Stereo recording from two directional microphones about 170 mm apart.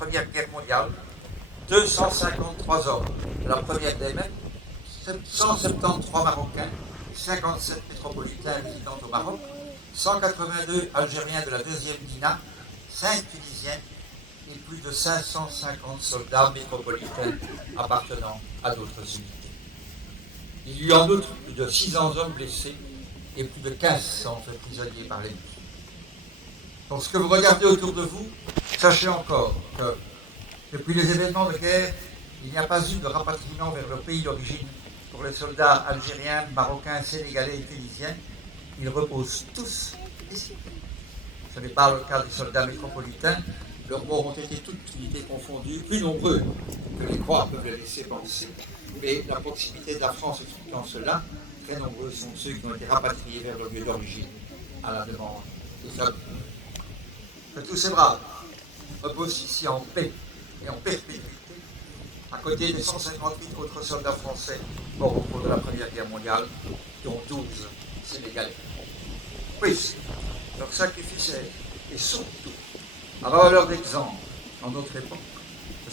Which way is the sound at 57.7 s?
20° right (ahead or behind).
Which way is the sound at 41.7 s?
15° right (ahead or behind).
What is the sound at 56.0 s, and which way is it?
A man's voice, 30° right (ahead or behind).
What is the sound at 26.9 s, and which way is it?
A man's voice, 20° right (ahead or behind).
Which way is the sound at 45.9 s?
40° right (ahead or behind).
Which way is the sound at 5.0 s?
30° right (ahead or behind).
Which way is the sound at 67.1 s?
20° right (ahead or behind).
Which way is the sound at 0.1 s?
15° right (ahead or behind).